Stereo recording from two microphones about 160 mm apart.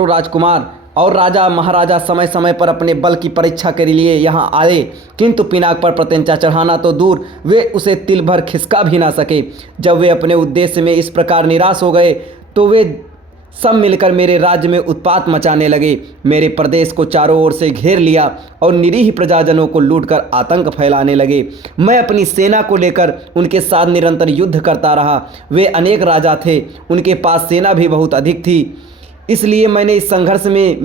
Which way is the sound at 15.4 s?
40° right (ahead or behind).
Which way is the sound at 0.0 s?
35° right (ahead or behind).